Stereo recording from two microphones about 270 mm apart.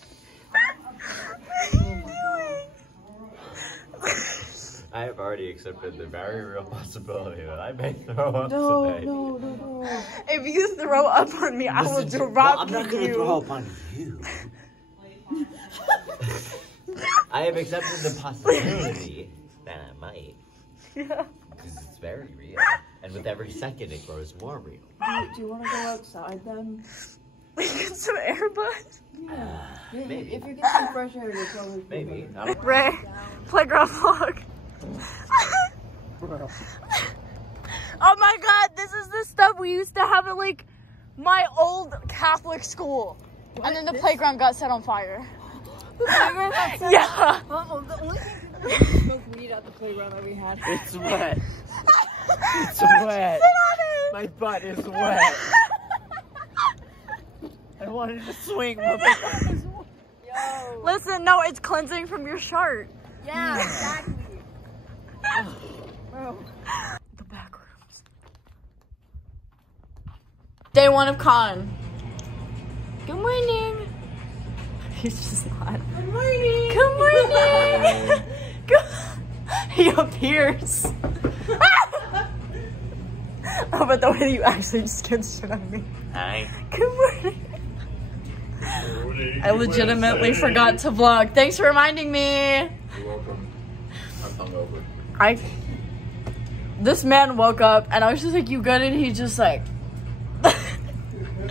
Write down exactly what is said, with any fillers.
What are you doing? I have already accepted the very real possibility that I may throw up no, today. No, no, no, no. If you throw up on me, Listen, I will drop well, I'm not going to throw up on you. I have accepted the possibility that I might. Yeah. Because it's very real. And with every second, it grows more real. Do, do you want to go outside then? Get some airbuds? Yeah. Uh, yeah. Maybe. If you get some fresh air, you'll probably Maybe. Ray, playground vlog. Oh my god, this is the stuff we used to have at like my old Catholic school. What? And then the this? playground got set on fire. The playground got set yeah. on fire? The only thing people did was smoke weed at the playground that we had. It's wet. It's wet. Sit on it. My butt is wet. I wanted to swing, but my butt is wet. Yo. Listen, no, it's cleansing from your shirt. Yeah, exactly. Bro. The back rooms. Day one of con. Good morning. He's just not. Good morning. Good morning. Good. He appears. Oh, but the way that you actually just scared the shit out of me. Hi. Good morning. Good morning. I legitimately forgot to vlog. Thanks for reminding me. You're welcome. I'm hungover. I. This man woke up and I was just like, "You good?" And he's just like.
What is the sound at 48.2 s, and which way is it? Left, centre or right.
Speech, centre.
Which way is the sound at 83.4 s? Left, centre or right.
Centre.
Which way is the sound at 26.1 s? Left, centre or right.
Centre.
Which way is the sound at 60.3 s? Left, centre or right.
Centre.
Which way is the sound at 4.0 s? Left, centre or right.
Centre.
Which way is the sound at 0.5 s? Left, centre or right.
Centre.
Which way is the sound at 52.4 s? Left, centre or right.
Centre.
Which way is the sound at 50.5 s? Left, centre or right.
Centre.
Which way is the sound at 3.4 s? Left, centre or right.
Centre.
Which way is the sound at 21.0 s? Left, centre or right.
Centre.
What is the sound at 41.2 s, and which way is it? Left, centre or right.
A woman's voice, centre.